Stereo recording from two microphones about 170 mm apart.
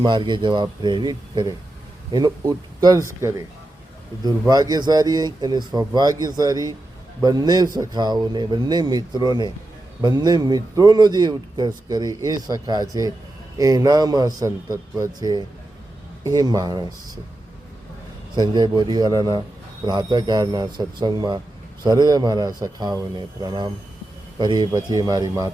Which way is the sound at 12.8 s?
20° right (ahead or behind).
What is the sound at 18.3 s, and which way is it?
A man's voice, 25° right (ahead or behind).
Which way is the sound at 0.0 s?
30° right (ahead or behind).